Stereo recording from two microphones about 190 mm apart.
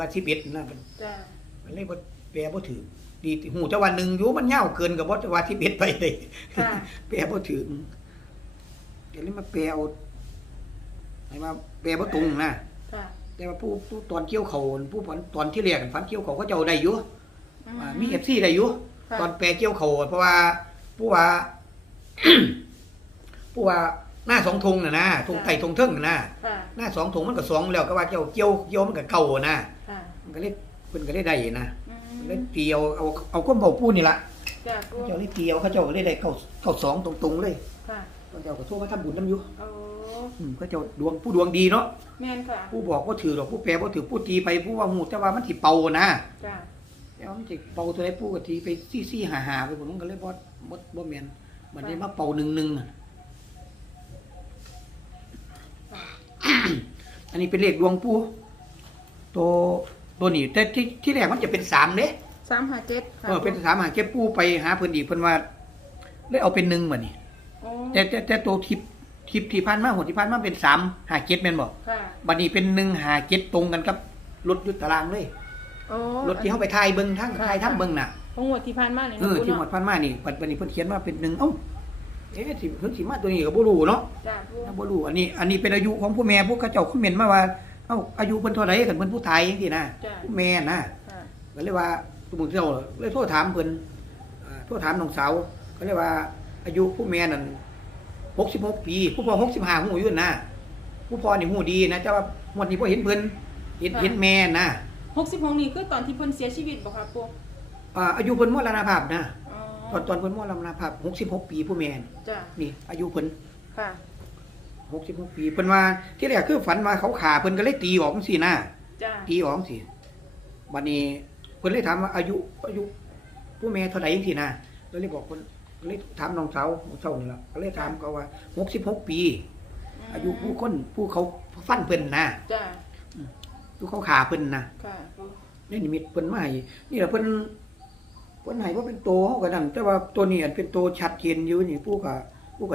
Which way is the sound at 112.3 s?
20° left (ahead or behind).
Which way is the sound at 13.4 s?
Centre (ahead or behind).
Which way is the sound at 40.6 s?
10° right (ahead or behind).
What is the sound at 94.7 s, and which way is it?
Speech, 10° right (ahead or behind).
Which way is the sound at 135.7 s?
5° right (ahead or behind).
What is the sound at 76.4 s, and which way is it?
A man's voice, centre (ahead or behind).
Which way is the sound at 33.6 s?
25° right (ahead or behind).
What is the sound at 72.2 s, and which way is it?
Speech, 5° right (ahead or behind).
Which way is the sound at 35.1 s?
40° right (ahead or behind).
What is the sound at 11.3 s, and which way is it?
Speech, centre (ahead or behind).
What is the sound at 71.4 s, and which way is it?
A man's voice, 5° right (ahead or behind).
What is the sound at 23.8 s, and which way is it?
Speech, centre (ahead or behind).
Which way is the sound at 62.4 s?
20° left (ahead or behind).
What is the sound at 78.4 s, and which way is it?
A woman's voice, 30° left (ahead or behind).